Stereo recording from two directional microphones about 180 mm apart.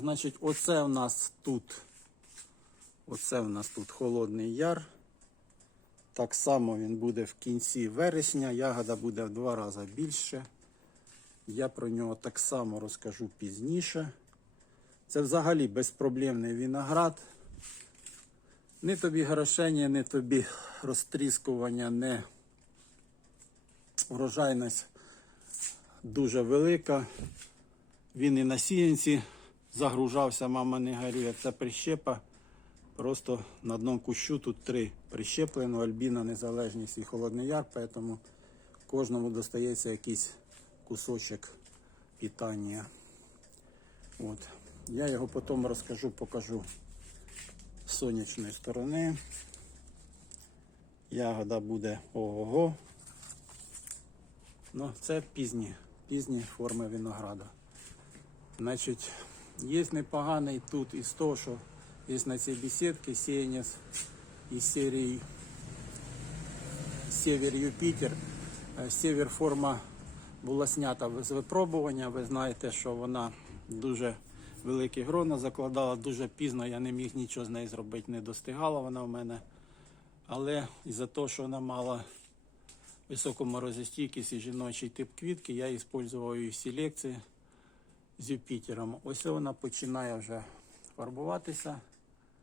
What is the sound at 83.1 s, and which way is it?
Speech, centre (ahead or behind).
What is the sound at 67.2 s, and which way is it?
Speech, 20° right (ahead or behind).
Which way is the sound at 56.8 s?
15° right (ahead or behind).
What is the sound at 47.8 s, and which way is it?
Speech, 25° right (ahead or behind).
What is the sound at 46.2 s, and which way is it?
Speech, 20° right (ahead or behind).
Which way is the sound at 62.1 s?
20° right (ahead or behind).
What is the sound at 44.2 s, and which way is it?
Speech, 15° right (ahead or behind).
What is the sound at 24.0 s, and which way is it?
Speech, 15° right (ahead or behind).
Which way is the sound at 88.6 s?
20° right (ahead or behind).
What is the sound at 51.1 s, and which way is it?
Speech, 5° right (ahead or behind).